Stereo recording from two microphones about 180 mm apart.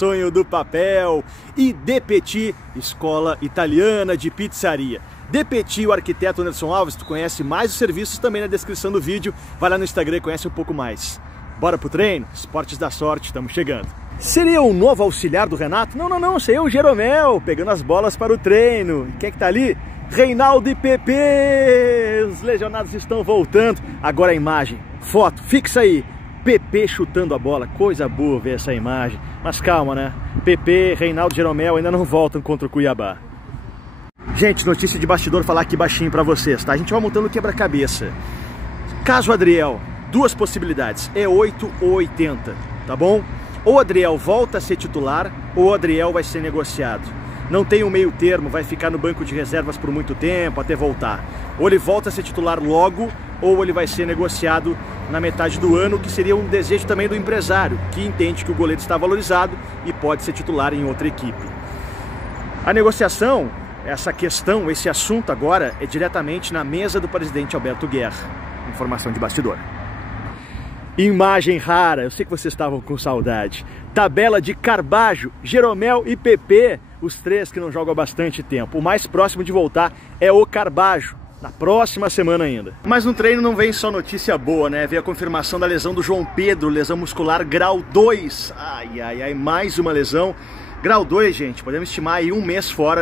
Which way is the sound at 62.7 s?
5° right (ahead or behind).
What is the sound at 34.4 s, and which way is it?
Speech, 15° right (ahead or behind).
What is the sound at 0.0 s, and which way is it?
Speech, centre (ahead or behind).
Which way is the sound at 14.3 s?
15° left (ahead or behind).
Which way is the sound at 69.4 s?
15° right (ahead or behind).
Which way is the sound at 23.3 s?
5° left (ahead or behind).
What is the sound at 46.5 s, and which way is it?
Speech, centre (ahead or behind).